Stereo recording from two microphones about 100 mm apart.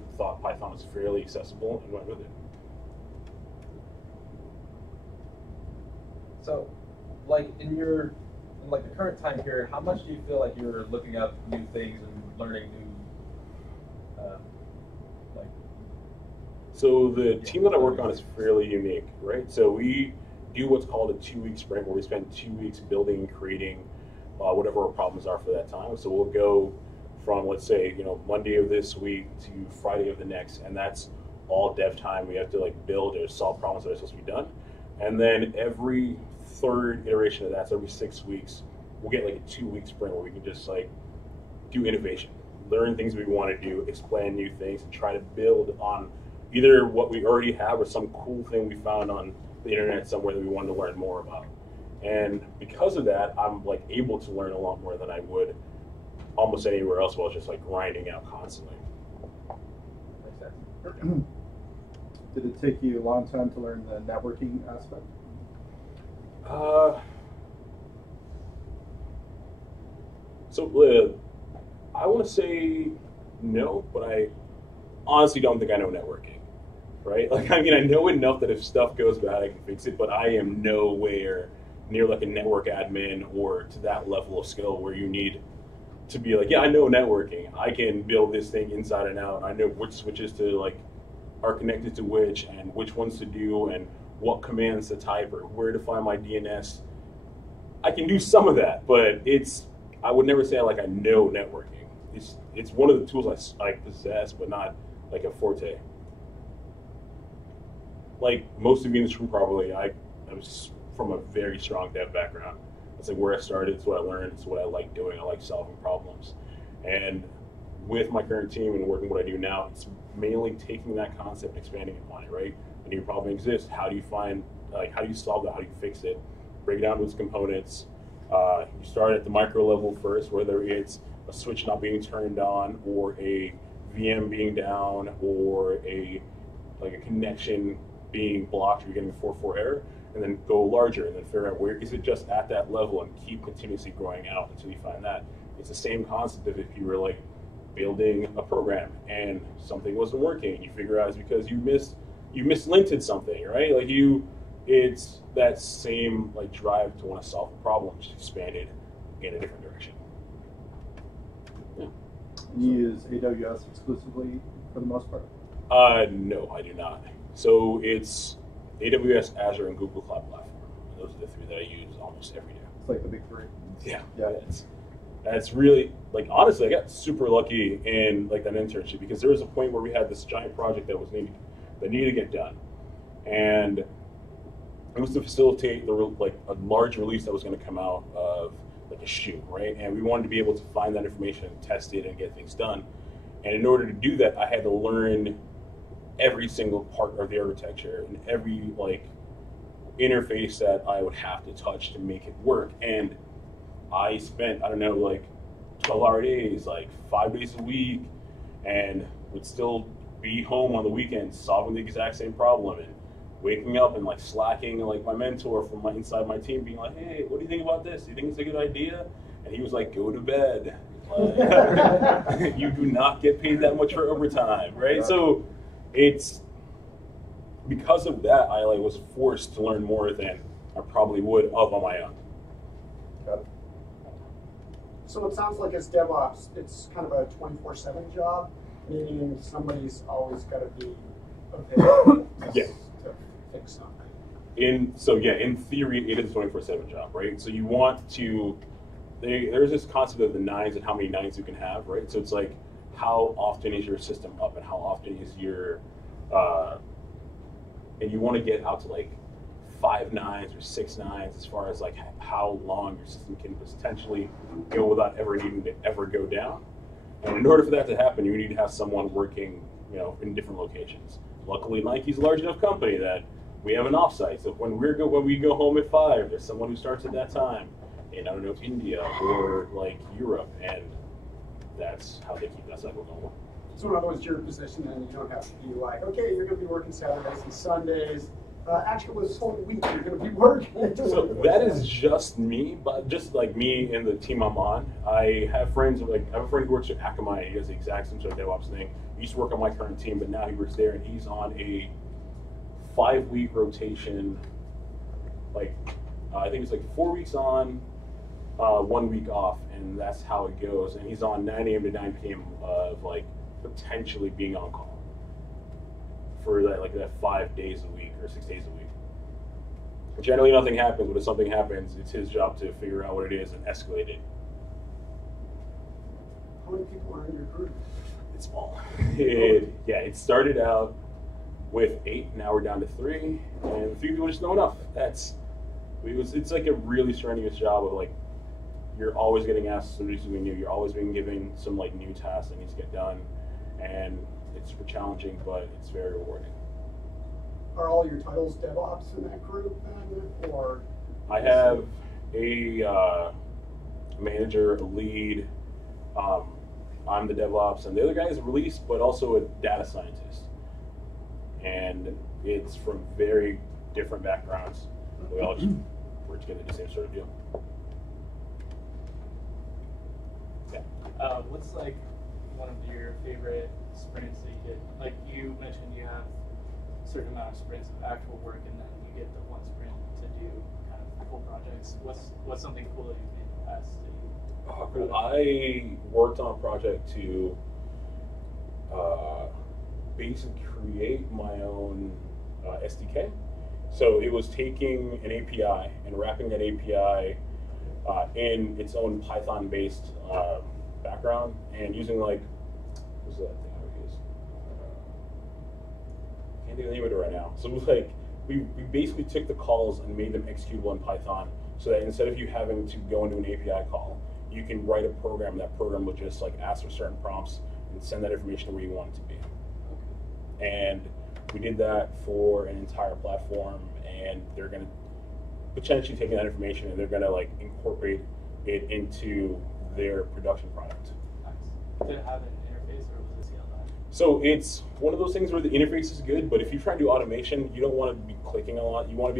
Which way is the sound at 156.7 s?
25° right (ahead or behind).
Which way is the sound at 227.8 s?
5° right (ahead or behind).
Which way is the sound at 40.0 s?
10° right (ahead or behind).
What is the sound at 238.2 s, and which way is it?
Speech, 45° left (ahead or behind).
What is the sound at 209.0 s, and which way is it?
Speech, 5° right (ahead or behind).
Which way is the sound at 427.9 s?
35° right (ahead or behind).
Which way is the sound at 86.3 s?
Centre (ahead or behind).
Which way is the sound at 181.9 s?
5° right (ahead or behind).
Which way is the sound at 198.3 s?
Centre (ahead or behind).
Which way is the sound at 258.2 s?
Centre (ahead or behind).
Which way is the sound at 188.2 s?
5° right (ahead or behind).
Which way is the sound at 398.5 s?
Centre (ahead or behind).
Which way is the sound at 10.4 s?
30° left (ahead or behind).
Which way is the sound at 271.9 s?
Centre (ahead or behind).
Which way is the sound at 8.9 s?
35° left (ahead or behind).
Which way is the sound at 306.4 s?
Centre (ahead or behind).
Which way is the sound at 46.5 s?
Centre (ahead or behind).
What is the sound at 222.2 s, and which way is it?
A man's voice, centre (ahead or behind).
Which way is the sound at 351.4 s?
Centre (ahead or behind).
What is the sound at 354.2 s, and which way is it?
A man's voice, centre (ahead or behind).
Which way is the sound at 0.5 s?
5° right (ahead or behind).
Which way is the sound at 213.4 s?
5° right (ahead or behind).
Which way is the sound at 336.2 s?
5° right (ahead or behind).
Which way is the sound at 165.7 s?
Centre (ahead or behind).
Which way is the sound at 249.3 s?
Centre (ahead or behind).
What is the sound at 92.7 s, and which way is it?
Speech, centre (ahead or behind).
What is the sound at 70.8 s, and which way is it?
A man's voice, centre (ahead or behind).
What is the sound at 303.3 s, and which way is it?
Speech, 5° right (ahead or behind).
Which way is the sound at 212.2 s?
25° right (ahead or behind).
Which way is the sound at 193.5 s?
Centre (ahead or behind).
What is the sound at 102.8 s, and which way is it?
Speech, centre (ahead or behind).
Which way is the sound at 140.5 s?
Centre (ahead or behind).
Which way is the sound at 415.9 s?
5° right (ahead or behind).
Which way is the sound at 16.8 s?
Centre (ahead or behind).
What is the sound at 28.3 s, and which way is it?
Speech, centre (ahead or behind).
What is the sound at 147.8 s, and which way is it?
A man's voice, centre (ahead or behind).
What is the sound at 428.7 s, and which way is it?
Speech, centre (ahead or behind).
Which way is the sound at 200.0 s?
Centre (ahead or behind).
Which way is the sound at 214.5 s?
30° right (ahead or behind).